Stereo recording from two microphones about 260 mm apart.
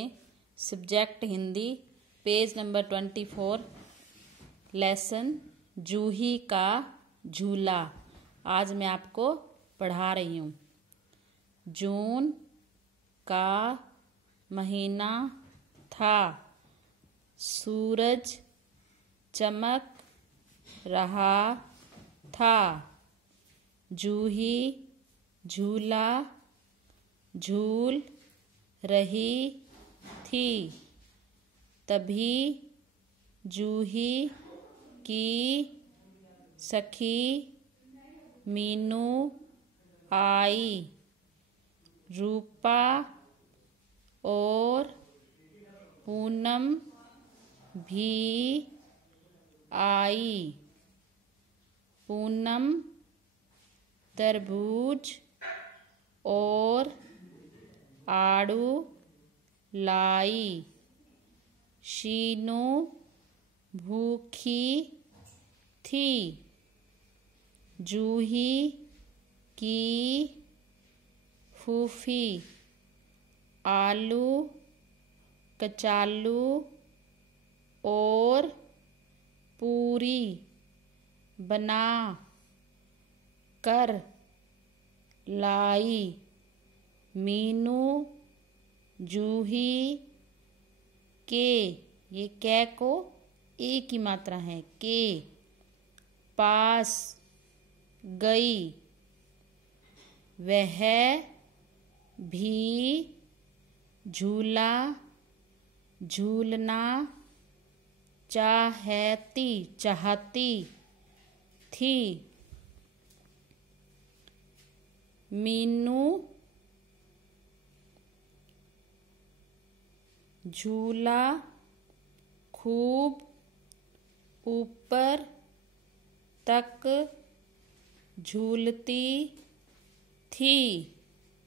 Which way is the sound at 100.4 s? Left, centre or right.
Right.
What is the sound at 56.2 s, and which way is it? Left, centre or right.
Speech, right.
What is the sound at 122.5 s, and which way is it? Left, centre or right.
Speech, right.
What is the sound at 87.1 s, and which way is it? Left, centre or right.
A woman's voice, right.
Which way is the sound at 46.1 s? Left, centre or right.
Right.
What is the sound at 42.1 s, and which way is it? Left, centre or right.
Speech, right.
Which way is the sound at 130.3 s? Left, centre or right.
Right.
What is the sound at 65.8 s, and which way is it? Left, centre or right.
A woman's voice, right.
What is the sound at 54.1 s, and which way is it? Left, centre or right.
Speech, right.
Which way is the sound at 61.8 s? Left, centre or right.
Right.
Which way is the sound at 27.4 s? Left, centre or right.
Right.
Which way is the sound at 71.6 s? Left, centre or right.
Right.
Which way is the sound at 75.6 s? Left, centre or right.
Right.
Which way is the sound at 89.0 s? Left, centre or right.
Right.